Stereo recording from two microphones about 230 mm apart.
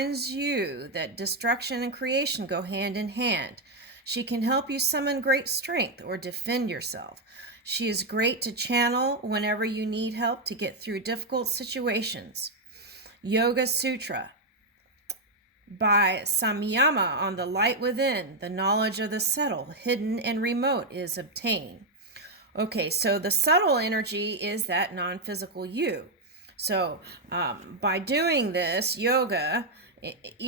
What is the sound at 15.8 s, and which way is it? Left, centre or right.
A woman's voice, right.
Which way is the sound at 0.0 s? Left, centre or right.
Right.